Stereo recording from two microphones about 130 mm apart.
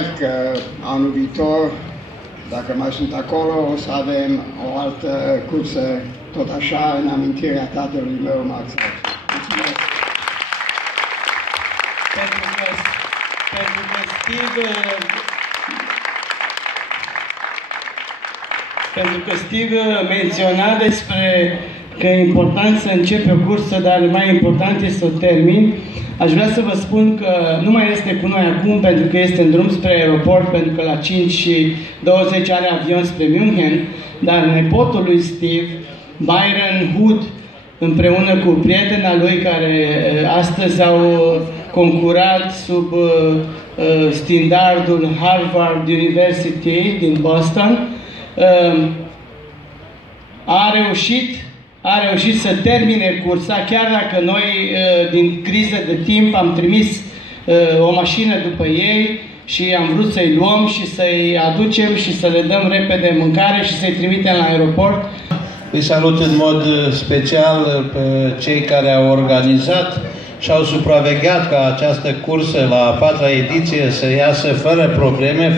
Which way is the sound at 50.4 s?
45° left (ahead or behind).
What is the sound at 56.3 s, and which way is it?
A man's voice, 55° left (ahead or behind).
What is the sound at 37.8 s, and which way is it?
A man's voice, 55° left (ahead or behind).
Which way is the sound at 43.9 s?
55° left (ahead or behind).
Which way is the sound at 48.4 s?
50° left (ahead or behind).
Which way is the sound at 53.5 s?
50° left (ahead or behind).